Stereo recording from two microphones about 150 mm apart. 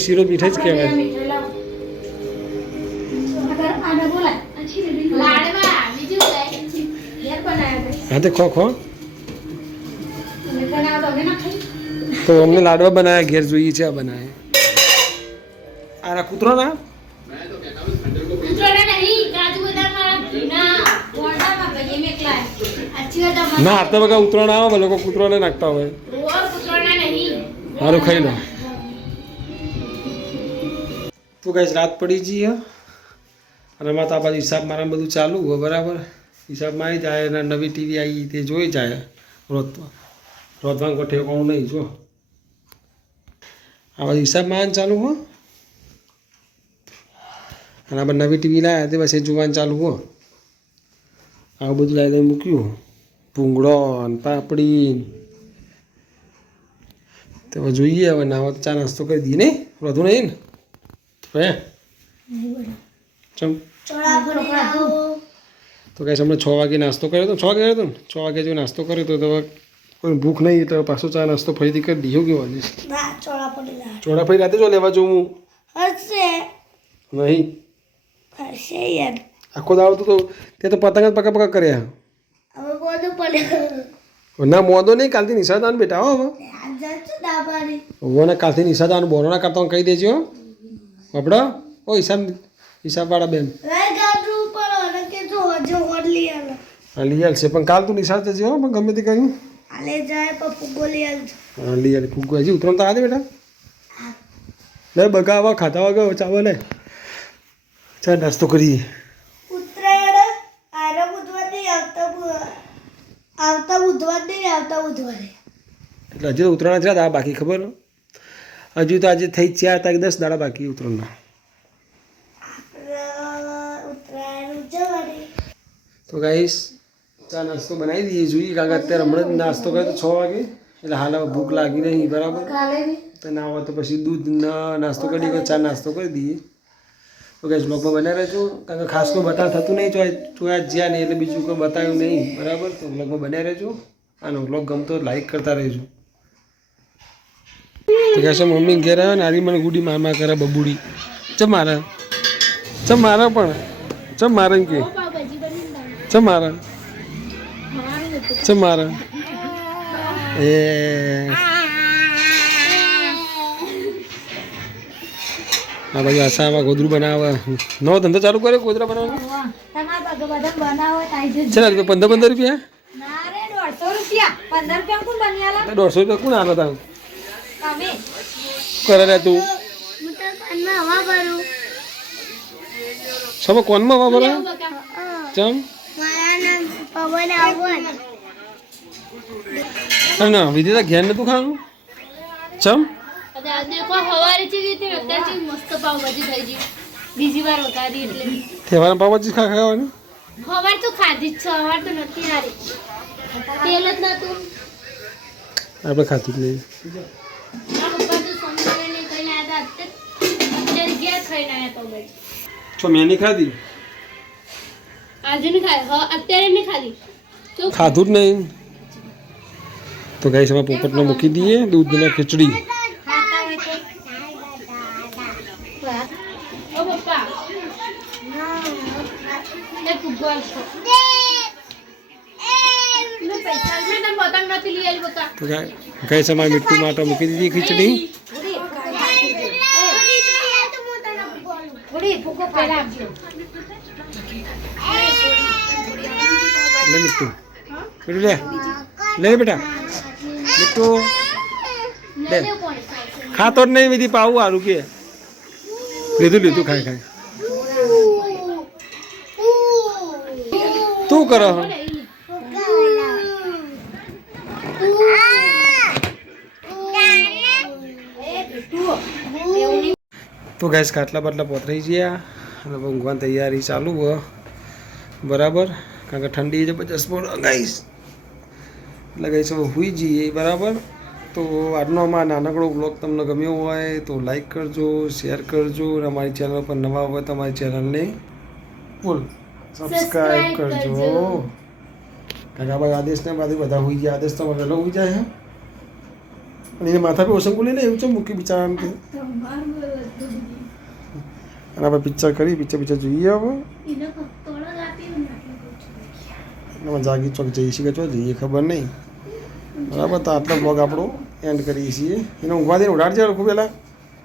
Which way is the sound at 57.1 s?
5° left (ahead or behind).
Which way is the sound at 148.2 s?
10° left (ahead or behind).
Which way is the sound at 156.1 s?
10° left (ahead or behind).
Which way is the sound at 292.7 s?
15° right (ahead or behind).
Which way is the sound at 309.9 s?
Centre (ahead or behind).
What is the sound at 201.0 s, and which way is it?
Speech, 10° left (ahead or behind).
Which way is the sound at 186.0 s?
90° left.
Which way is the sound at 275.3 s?
5° left (ahead or behind).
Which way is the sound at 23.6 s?
5° left (ahead or behind).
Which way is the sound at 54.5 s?
30° left (ahead or behind).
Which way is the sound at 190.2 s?
5° left (ahead or behind).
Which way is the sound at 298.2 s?
15° left (ahead or behind).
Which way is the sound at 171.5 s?
5° right (ahead or behind).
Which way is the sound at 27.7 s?
5° left (ahead or behind).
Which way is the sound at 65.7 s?
10° left (ahead or behind).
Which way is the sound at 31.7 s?
Centre (ahead or behind).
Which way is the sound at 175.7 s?
5° right (ahead or behind).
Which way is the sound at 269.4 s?
45° left (ahead or behind).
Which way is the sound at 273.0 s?
15° left (ahead or behind).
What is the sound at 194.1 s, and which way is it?
Child singing, 55° left (ahead or behind).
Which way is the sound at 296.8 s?
10° right (ahead or behind).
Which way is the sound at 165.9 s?
5° left (ahead or behind).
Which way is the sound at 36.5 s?
10° left (ahead or behind).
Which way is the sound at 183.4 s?
Centre (ahead or behind).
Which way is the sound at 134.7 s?
10° left (ahead or behind).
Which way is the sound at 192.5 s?
10° left (ahead or behind).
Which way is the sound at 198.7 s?
5° left (ahead or behind).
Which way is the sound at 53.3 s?
10° left (ahead or behind).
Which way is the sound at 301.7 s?
10° left (ahead or behind).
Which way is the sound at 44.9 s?
5° left (ahead or behind).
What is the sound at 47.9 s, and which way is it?
Speech, 15° left (ahead or behind).